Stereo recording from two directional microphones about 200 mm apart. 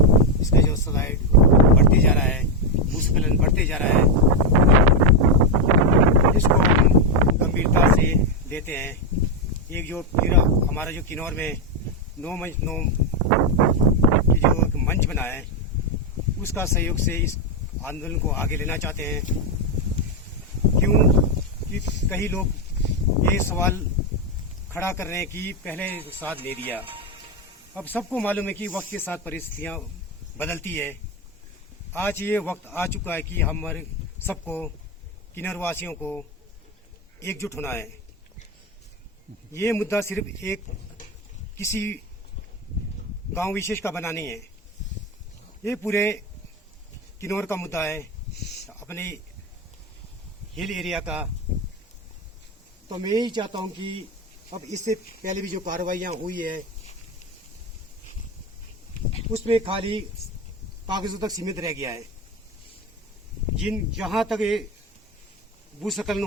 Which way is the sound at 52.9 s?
20° right (ahead or behind).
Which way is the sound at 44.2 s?
15° left (ahead or behind).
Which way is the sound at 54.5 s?
35° right (ahead or behind).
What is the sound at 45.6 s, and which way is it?
Speech, 10° left (ahead or behind).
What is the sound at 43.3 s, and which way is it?
Speech, 10° left (ahead or behind).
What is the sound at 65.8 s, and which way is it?
Speech, centre (ahead or behind).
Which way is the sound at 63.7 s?
Centre (ahead or behind).